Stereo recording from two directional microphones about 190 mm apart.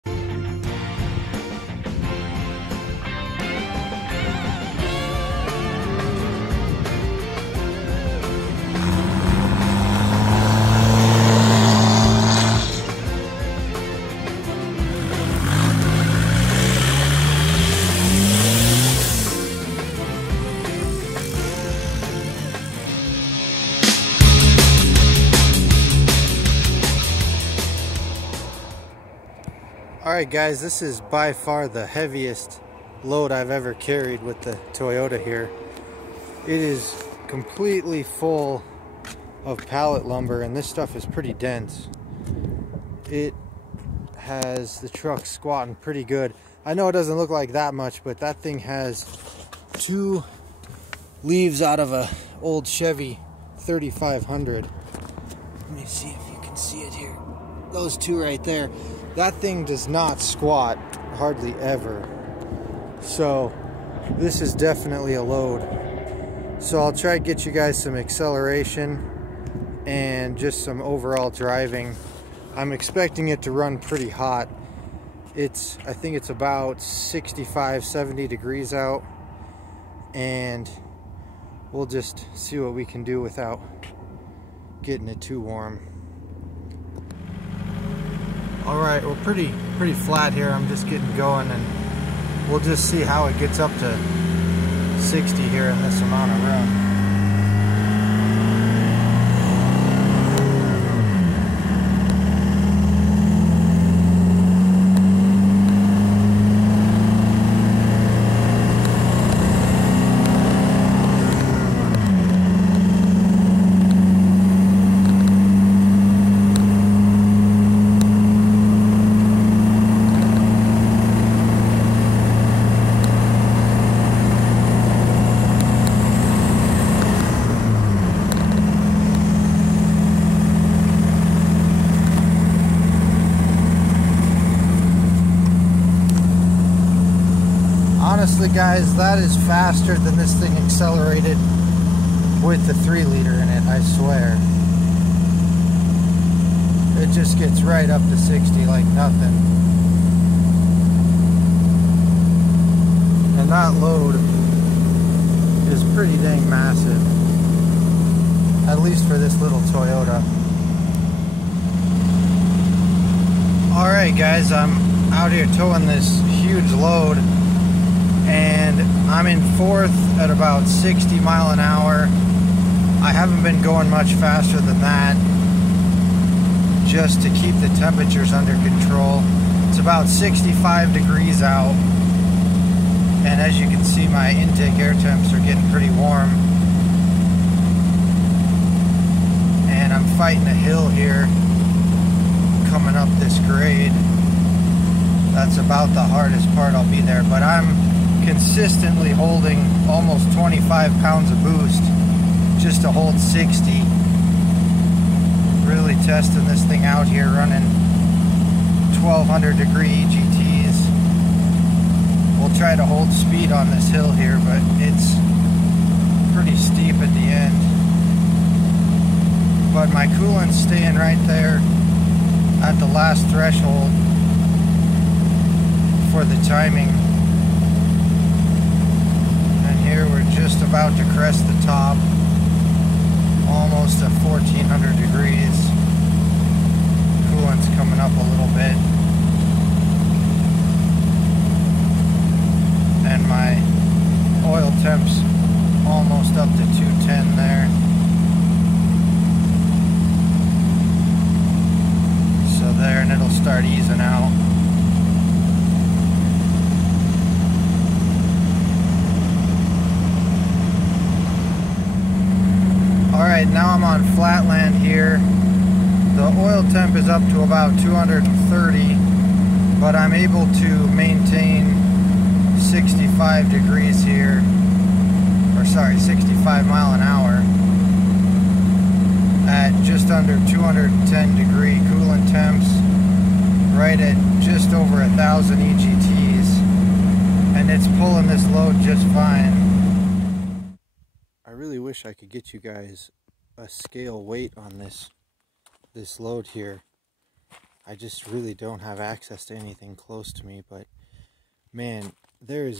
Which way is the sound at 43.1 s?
10° right (ahead or behind).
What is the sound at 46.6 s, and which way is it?
A man's voice, 10° right (ahead or behind).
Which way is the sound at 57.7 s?
40° right (ahead or behind).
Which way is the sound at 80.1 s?
15° right (ahead or behind).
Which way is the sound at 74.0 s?
10° right (ahead or behind).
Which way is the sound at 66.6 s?
10° right (ahead or behind).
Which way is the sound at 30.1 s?
15° right (ahead or behind).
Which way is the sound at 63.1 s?
10° right (ahead or behind).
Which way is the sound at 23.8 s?
Centre (ahead or behind).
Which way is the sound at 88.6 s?
10° right (ahead or behind).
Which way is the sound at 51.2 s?
35° right (ahead or behind).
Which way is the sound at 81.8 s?
10° right (ahead or behind).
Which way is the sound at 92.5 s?
15° right (ahead or behind).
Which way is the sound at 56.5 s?
40° right (ahead or behind).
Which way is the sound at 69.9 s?
10° right (ahead or behind).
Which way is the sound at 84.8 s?
15° right (ahead or behind).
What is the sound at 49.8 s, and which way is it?
Speech, 25° right (ahead or behind).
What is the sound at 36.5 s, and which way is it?
Speech, 10° right (ahead or behind).